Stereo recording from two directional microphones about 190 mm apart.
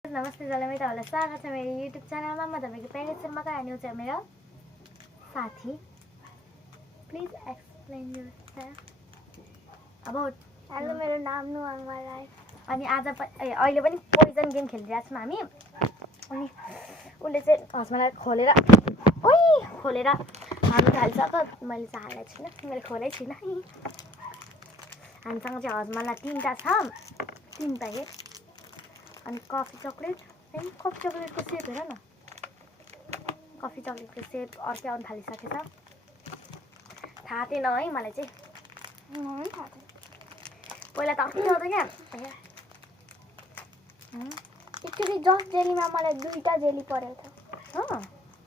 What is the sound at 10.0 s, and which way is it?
Speech, centre (ahead or behind).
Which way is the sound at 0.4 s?
5° left (ahead or behind).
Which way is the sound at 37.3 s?
Centre (ahead or behind).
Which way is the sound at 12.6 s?
Centre (ahead or behind).